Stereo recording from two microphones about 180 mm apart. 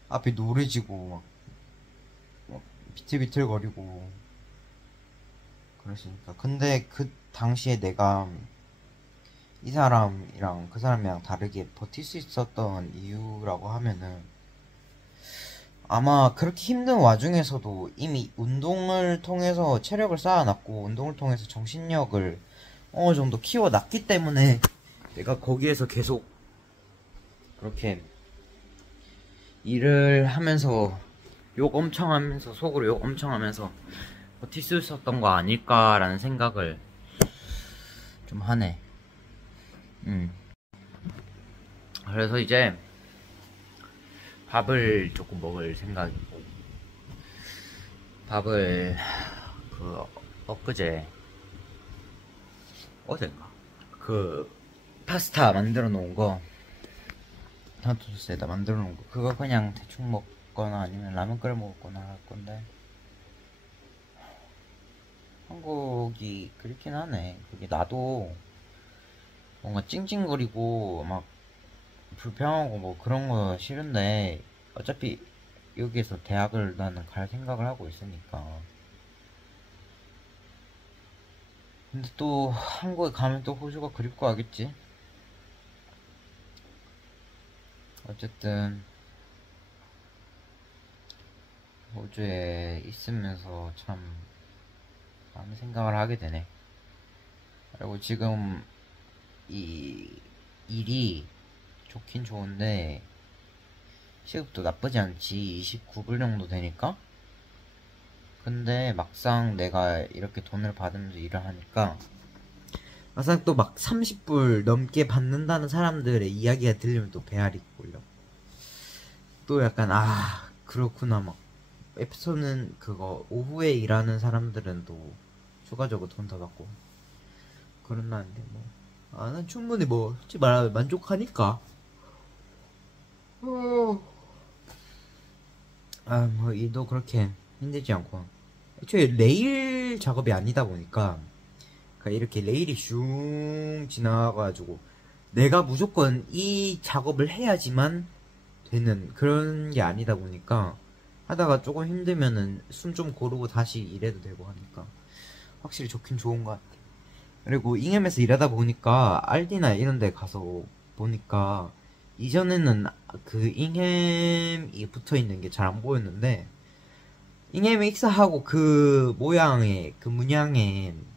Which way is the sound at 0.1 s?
Centre (ahead or behind).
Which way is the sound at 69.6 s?
5° right (ahead or behind).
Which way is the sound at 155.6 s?
5° right (ahead or behind).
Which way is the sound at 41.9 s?
5° right (ahead or behind).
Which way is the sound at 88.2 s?
5° right (ahead or behind).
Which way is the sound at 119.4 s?
5° right (ahead or behind).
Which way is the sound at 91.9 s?
10° right (ahead or behind).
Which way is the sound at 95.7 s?
10° right (ahead or behind).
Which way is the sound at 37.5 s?
Centre (ahead or behind).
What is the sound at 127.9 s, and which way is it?
Speech, centre (ahead or behind).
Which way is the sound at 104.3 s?
10° right (ahead or behind).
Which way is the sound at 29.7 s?
5° left (ahead or behind).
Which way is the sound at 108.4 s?
10° right (ahead or behind).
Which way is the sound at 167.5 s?
5° right (ahead or behind).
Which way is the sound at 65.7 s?
10° right (ahead or behind).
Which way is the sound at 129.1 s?
Centre (ahead or behind).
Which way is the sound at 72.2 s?
5° right (ahead or behind).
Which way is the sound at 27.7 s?
10° right (ahead or behind).